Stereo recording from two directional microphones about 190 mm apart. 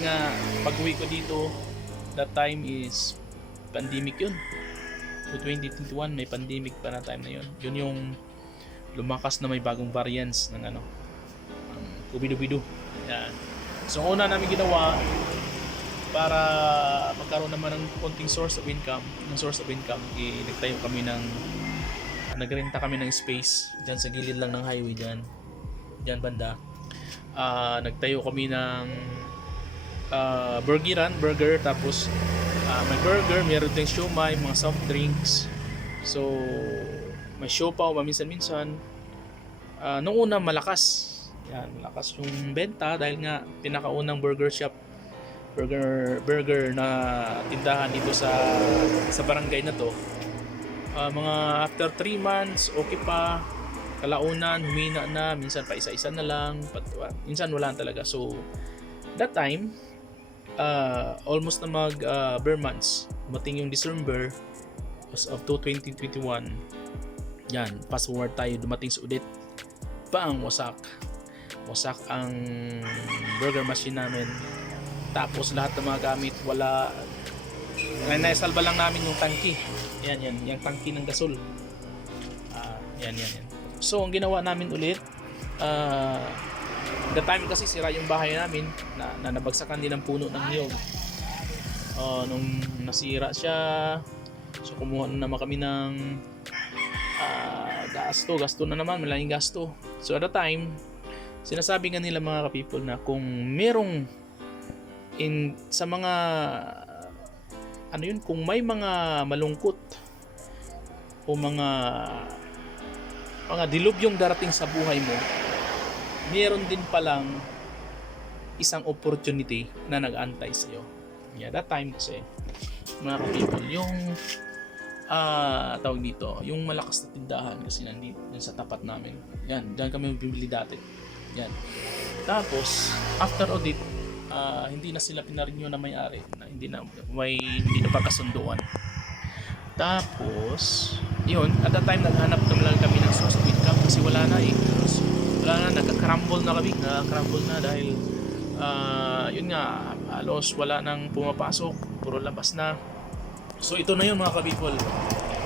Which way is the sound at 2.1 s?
Centre (ahead or behind).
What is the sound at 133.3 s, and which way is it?
Speech, centre (ahead or behind).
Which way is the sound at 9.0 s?
Centre (ahead or behind).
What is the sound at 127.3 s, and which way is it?
Speech, 30° left (ahead or behind).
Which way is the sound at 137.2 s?
5° left (ahead or behind).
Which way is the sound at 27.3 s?
Centre (ahead or behind).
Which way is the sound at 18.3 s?
5° left (ahead or behind).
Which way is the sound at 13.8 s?
Centre (ahead or behind).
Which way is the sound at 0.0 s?
5° left (ahead or behind).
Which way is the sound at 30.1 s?
Centre (ahead or behind).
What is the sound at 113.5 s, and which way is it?
Speech, centre (ahead or behind).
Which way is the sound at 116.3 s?
5° left (ahead or behind).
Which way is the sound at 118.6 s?
Centre (ahead or behind).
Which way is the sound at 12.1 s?
5° right (ahead or behind).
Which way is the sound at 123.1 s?
Centre (ahead or behind).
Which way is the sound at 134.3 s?
25° left (ahead or behind).